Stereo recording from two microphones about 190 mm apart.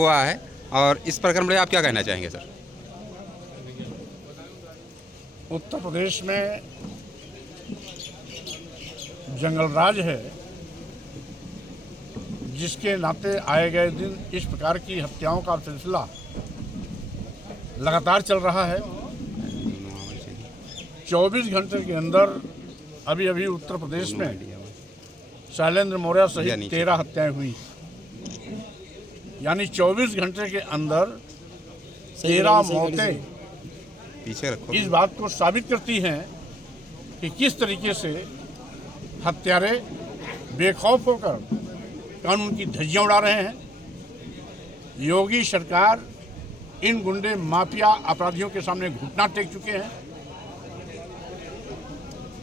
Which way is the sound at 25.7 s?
25° right (ahead or behind).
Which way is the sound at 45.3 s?
35° right (ahead or behind).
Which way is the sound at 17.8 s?
Centre (ahead or behind).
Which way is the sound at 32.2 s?
35° right (ahead or behind).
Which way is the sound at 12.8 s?
Centre (ahead or behind).